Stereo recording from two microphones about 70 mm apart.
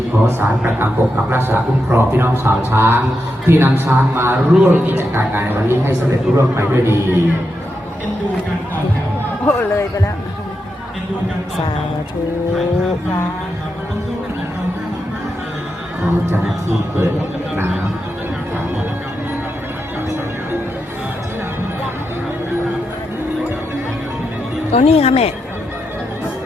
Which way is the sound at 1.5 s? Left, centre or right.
Right.